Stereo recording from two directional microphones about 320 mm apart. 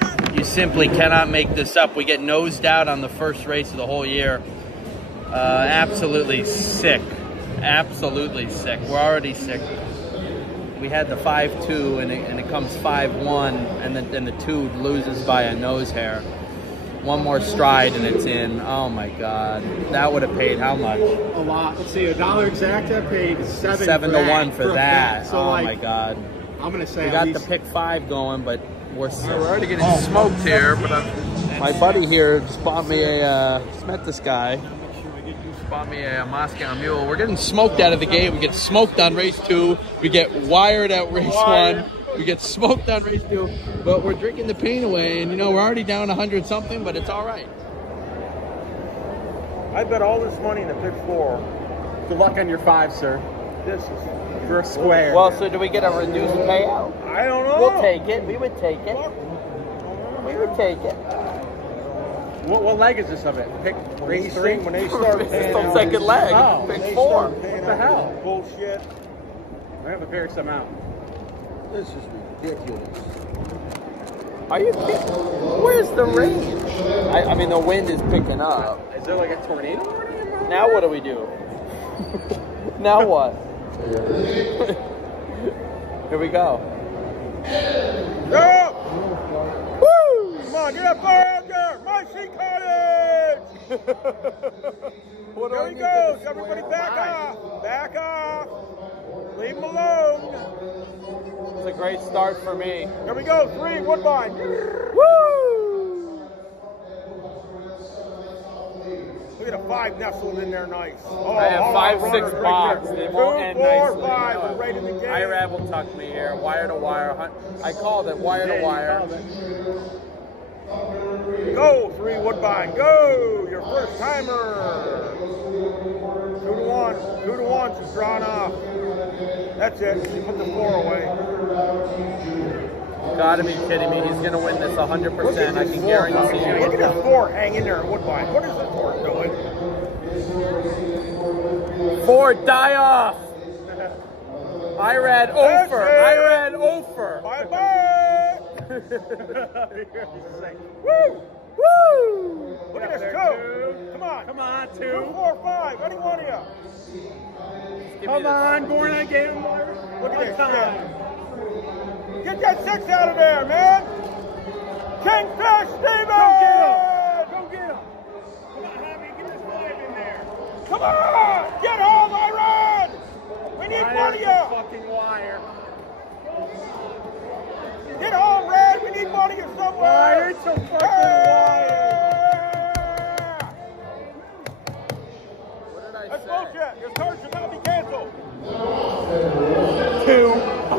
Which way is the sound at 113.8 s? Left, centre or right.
Centre.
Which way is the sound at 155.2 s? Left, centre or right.
Centre.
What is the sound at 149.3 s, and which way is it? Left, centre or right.
Speech, right.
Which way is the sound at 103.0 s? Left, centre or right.
Centre.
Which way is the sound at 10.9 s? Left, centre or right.
Centre.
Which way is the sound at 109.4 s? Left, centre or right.
Centre.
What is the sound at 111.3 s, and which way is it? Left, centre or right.
A man's voice, left.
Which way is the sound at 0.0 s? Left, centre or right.
Right.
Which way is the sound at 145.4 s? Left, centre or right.
Centre.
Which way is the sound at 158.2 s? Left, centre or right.
Right.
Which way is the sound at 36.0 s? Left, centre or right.
Centre.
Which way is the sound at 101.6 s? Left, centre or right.
Centre.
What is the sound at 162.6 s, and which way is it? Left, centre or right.
Speech, centre.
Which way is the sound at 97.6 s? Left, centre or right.
Centre.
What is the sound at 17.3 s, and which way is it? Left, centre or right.
Speech, centre.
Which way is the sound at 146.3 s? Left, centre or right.
Centre.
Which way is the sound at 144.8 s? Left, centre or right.
Centre.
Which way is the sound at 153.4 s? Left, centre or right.
Right.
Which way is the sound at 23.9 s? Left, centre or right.
Centre.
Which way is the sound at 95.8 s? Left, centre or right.
Centre.